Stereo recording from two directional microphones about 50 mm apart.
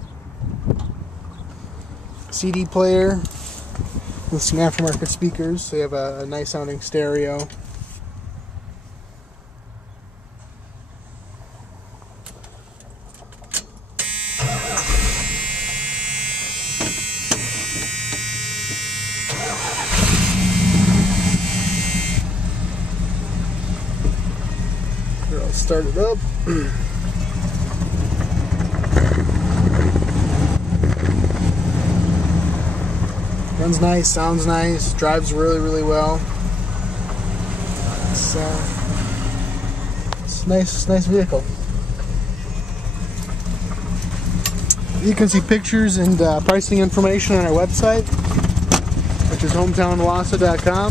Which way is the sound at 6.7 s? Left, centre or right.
Left.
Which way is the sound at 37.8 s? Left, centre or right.
Right.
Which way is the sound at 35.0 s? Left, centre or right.
Centre.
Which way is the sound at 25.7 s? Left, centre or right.
Left.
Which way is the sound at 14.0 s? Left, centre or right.
Right.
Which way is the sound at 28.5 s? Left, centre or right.
Centre.